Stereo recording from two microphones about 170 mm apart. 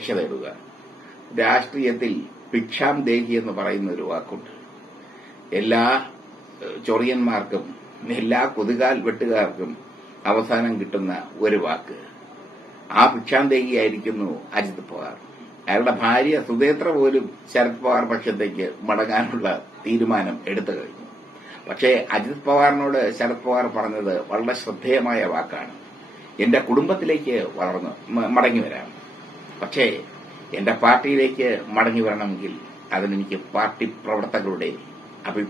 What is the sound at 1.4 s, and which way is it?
A man's voice, centre (ahead or behind).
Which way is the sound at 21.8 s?
Centre (ahead or behind).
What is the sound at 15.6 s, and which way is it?
A man's voice, centre (ahead or behind).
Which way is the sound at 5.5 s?
Centre (ahead or behind).